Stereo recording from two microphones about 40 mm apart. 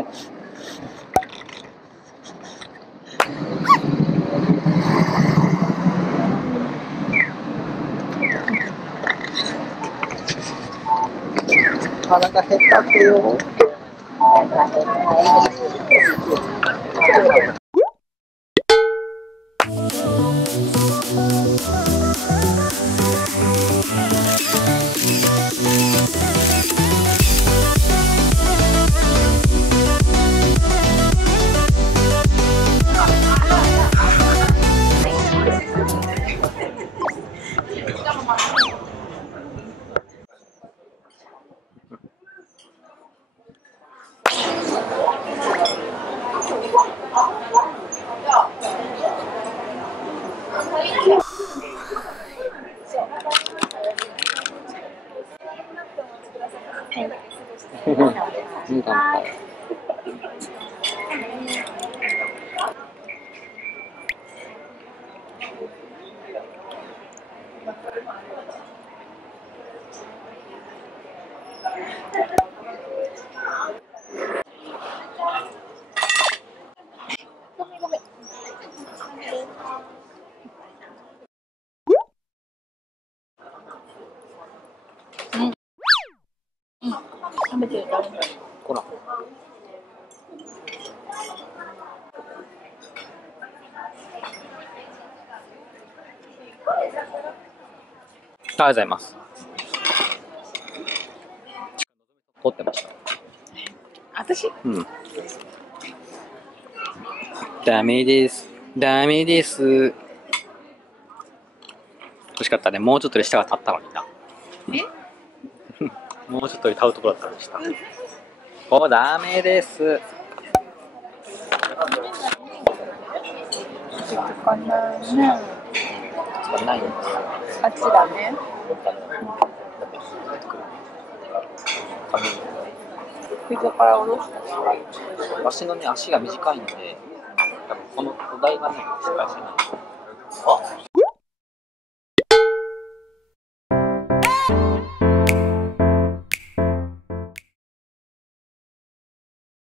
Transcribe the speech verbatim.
Para carregar teu.うん乾杯。食べてる誰もほらありがとうございます。凝ってました。私？うん。ダメです。ダメです。欲しかったね。もうちょっとで舌が立ったのにな。え？もうちょっとで買うところだったんでした。もうダメです。つかないね。つかないんです。あっちだね。膝から下ろした。わしのね足が短いんで、多分この土台がねしっかりしてない。あ。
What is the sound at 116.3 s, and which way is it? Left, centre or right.
Speech, left.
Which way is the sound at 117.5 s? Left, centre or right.
Right.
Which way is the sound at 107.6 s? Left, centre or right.
Centre.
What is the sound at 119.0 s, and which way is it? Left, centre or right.
Speech, left.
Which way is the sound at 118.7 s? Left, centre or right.
Centre.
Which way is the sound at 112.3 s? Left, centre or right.
Centre.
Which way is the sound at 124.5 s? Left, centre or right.
Right.